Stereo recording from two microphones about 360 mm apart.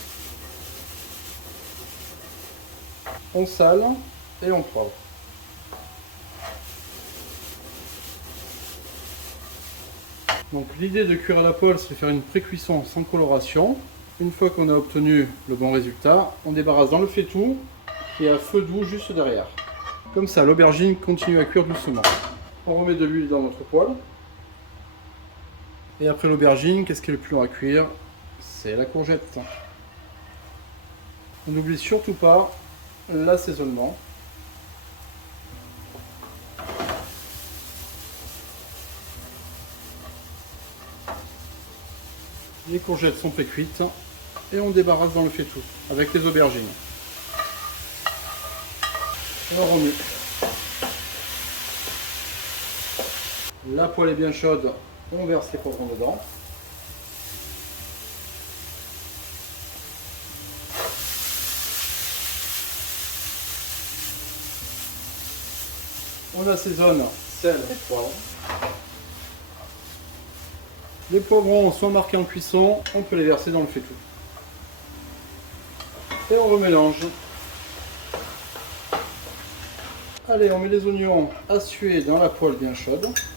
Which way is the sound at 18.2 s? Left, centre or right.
Right.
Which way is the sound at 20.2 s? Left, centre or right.
Right.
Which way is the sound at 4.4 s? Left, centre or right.
Right.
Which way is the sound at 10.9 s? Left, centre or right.
Right.